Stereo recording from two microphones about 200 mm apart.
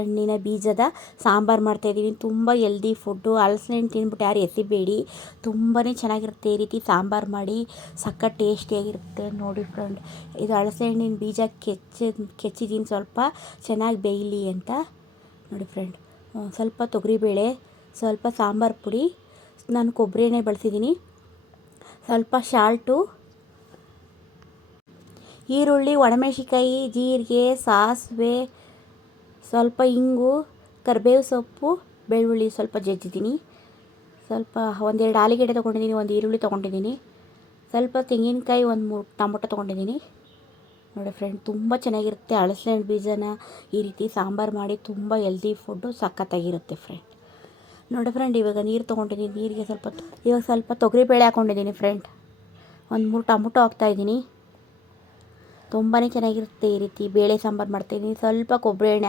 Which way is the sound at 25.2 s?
25° left (ahead or behind).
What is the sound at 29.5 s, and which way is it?
Speech, 15° left (ahead or behind).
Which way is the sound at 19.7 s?
20° left (ahead or behind).